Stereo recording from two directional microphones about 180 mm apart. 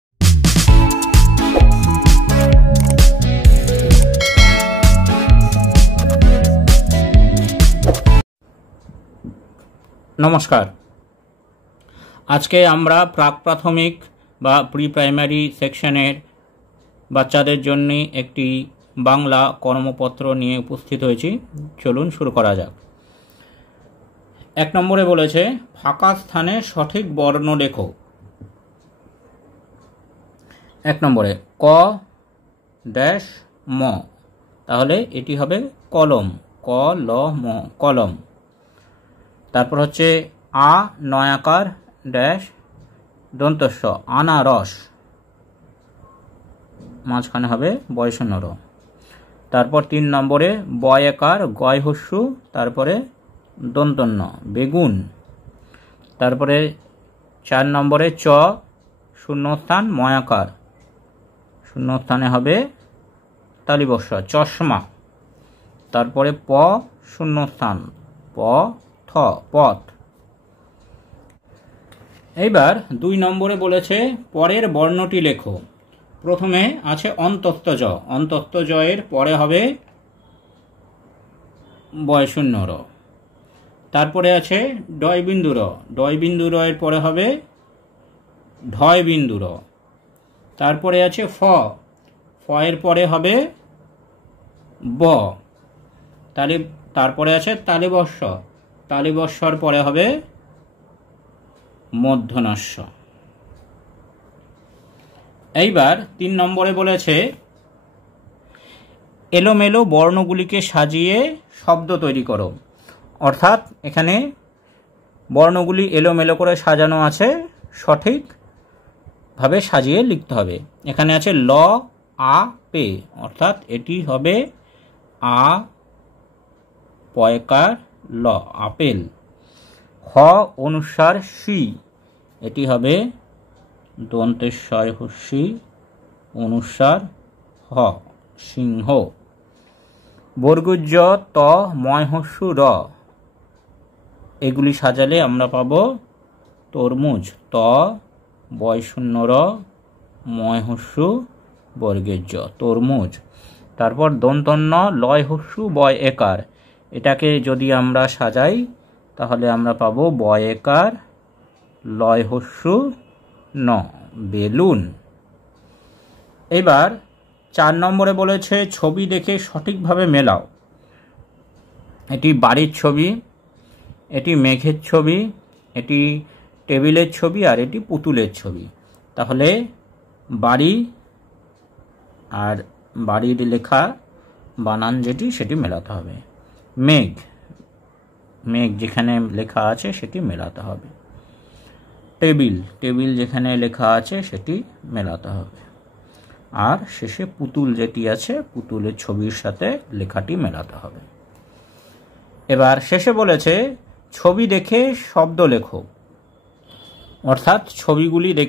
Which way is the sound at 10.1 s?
25° left (ahead or behind).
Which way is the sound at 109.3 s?
40° left (ahead or behind).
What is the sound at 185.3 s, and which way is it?
Speech, 15° left (ahead or behind).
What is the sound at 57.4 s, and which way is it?
Speech, 10° left (ahead or behind).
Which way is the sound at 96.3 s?
30° left (ahead or behind).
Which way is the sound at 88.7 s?
35° left (ahead or behind).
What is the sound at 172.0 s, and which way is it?
Speech, 20° left (ahead or behind).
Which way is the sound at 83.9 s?
35° left (ahead or behind).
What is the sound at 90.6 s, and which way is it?
Speech, 35° left (ahead or behind).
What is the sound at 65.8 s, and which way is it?
Speech, 15° left (ahead or behind).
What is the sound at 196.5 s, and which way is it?
Speech, 20° left (ahead or behind).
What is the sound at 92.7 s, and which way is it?
Speech, 35° left (ahead or behind).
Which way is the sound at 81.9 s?
35° left (ahead or behind).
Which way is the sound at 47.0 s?
20° left (ahead or behind).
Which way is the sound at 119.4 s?
25° left (ahead or behind).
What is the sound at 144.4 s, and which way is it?
Speech, 15° left (ahead or behind).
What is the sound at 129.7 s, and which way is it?
Speech, 15° left (ahead or behind).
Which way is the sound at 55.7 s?
10° left (ahead or behind).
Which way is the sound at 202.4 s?
20° left (ahead or behind).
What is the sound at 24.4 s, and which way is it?
Speech, 30° left (ahead or behind).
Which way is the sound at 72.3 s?
20° left (ahead or behind).